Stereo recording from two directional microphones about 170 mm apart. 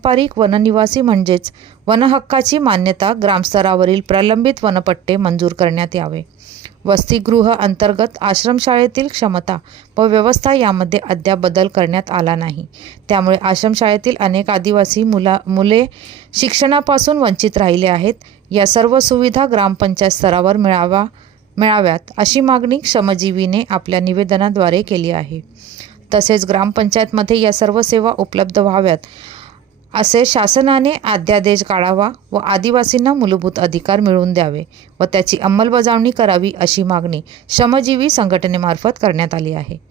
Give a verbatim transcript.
पारंपरिक वननिवासी म्हणजेच वनहक्काची मान्यता ग्रामस्तरावरील प्रलंबित वनपट्टे मंजूर करण्यात यावे. वसतिगृह अंतर्गत आश्रमशाळेतील क्षमता व व्यवस्था यामध्ये अद्याप बदल करण्यात आला नाही. त्यामुळे आश्रमशाळेतील अनेक आदिवासी मुला मुले शिक्षणापासून वंचित राहिले आहेत. या सर्व सुविधा ग्रामपंचायत स्तरावर मिळावा मिळाव्यात अशी मागणी श्रमजीवीने आपल्या निवेदनाद्वारे केली आहे. तसेच ग्रामपंचायतमध्ये या सर्व सेवा उपलब्ध व्हाव्यात असे शासनाने अध्यादेश काढावा व आदिवासींना मूलभूत अधिकार मिळवून द्यावे व त्याची अंमलबजावणी करावी अशी मागणी श्रमजीवी संघटनेमार्फत करण्यात आली आहे.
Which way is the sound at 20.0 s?
30° right (ahead or behind).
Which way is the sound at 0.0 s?
30° right (ahead or behind).